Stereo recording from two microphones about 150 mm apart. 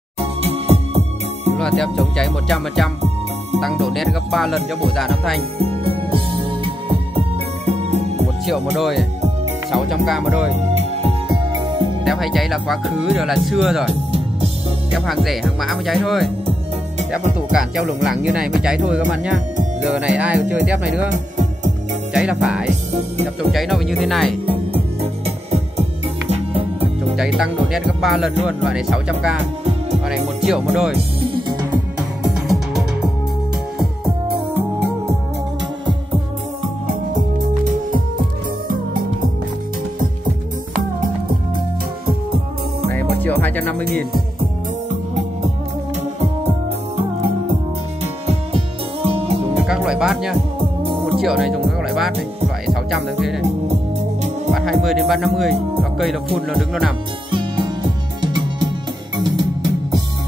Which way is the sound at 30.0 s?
5° right (ahead or behind).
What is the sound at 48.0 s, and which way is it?
Music, 40° right (ahead or behind).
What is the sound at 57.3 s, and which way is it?
Music, 35° right (ahead or behind).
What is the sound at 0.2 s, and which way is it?
Music, 45° right (ahead or behind).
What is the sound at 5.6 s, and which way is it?
Music, 40° right (ahead or behind).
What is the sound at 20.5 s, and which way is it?
Speech, 10° right (ahead or behind).